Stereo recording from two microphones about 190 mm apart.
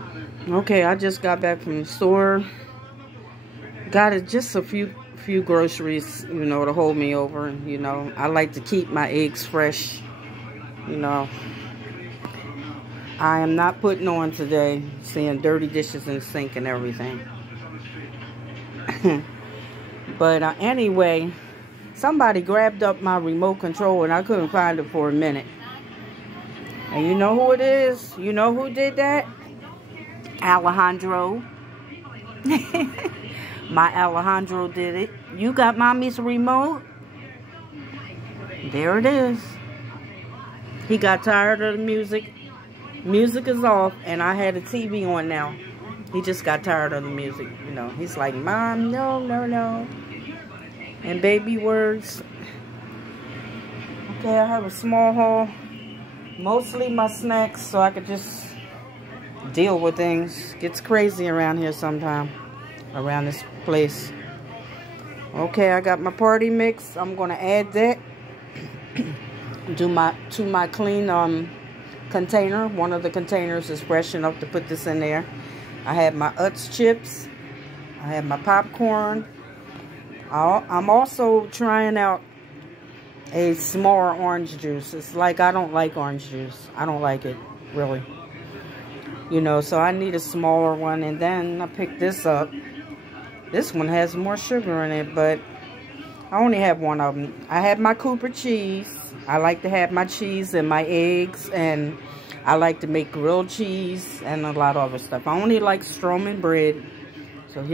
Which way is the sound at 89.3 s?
5° left (ahead or behind).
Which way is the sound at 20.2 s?
5° right (ahead or behind).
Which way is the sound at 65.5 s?
5° right (ahead or behind).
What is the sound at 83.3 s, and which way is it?
Speech, centre (ahead or behind).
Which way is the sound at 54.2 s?
15° right (ahead or behind).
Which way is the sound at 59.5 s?
Centre (ahead or behind).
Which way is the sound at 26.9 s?
Centre (ahead or behind).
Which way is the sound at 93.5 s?
Centre (ahead or behind).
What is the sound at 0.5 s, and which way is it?
Speech, 5° right (ahead or behind).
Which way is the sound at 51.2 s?
Centre (ahead or behind).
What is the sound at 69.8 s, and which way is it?
Speech, centre (ahead or behind).